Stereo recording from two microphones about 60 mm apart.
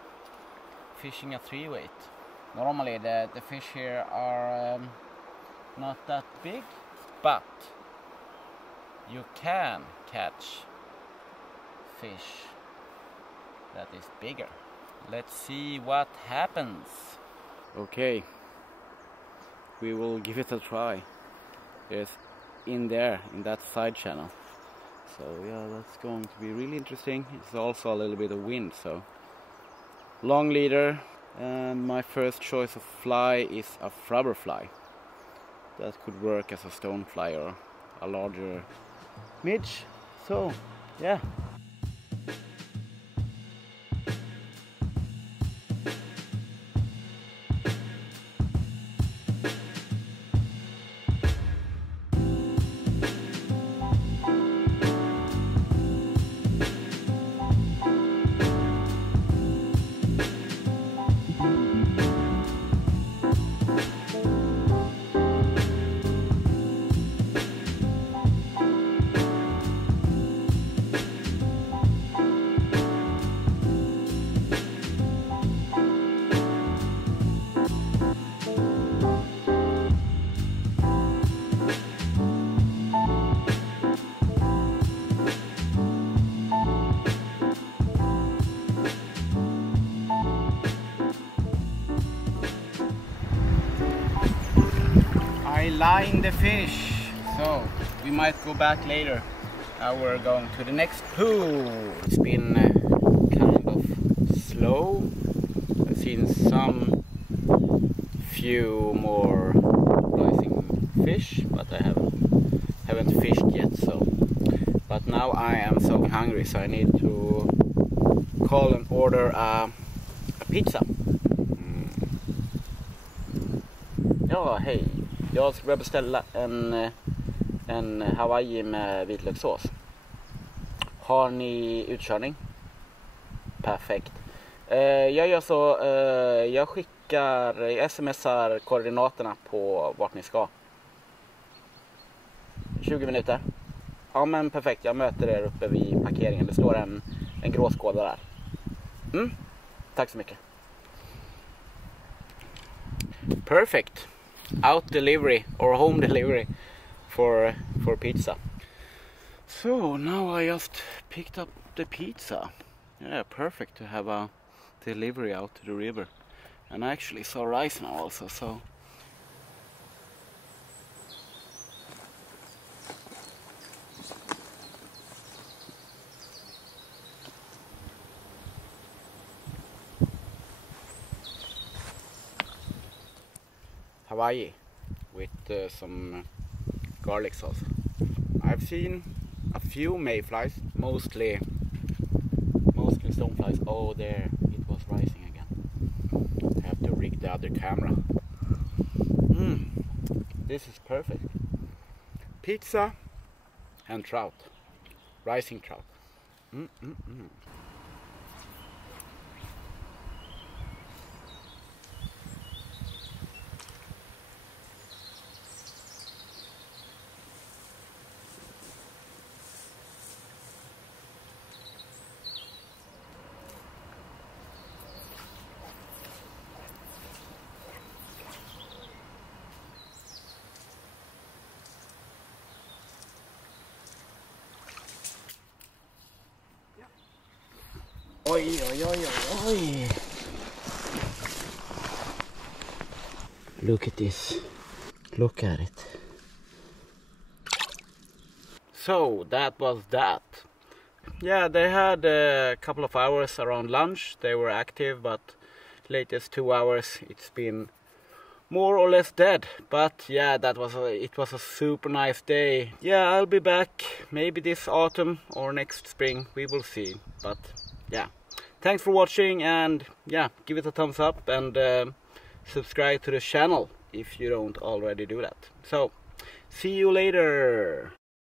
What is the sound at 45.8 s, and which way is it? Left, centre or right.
Music, centre.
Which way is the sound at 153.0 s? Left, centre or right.
Centre.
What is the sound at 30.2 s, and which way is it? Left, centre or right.
Speech, centre.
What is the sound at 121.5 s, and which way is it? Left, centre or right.
Livestock, centre.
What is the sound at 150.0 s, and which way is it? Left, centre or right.
Speech, centre.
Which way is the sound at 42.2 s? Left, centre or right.
Centre.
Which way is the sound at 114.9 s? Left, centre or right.
Centre.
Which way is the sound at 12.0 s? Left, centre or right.
Centre.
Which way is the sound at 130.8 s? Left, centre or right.
Centre.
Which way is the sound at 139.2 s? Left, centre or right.
Centre.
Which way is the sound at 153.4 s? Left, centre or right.
Centre.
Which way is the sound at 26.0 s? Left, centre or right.
Centre.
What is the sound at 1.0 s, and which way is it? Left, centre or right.
Speech, centre.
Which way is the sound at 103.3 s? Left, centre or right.
Centre.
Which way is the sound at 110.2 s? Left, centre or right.
Centre.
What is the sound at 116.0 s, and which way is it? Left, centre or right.
Speech, centre.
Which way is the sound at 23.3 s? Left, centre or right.
Right.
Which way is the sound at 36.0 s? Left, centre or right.
Centre.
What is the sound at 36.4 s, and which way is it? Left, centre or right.
Speech, centre.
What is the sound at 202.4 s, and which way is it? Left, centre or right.
Speech, centre.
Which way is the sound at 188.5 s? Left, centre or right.
Centre.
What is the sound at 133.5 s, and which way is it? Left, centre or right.
Speech, centre.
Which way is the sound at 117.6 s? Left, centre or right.
Left.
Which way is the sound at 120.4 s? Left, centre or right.
Centre.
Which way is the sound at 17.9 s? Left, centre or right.
Right.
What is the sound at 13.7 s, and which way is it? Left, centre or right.
Speech, centre.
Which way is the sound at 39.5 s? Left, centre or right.
Centre.